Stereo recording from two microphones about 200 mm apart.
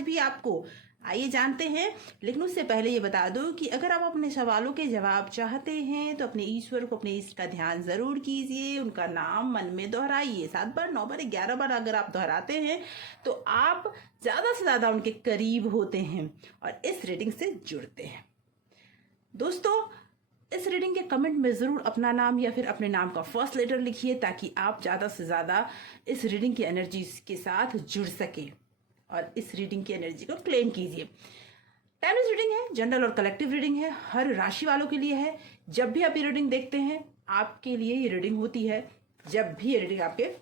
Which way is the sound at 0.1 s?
50° right (ahead or behind).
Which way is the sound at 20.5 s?
50° right (ahead or behind).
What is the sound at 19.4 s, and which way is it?
A woman's voice, 50° right (ahead or behind).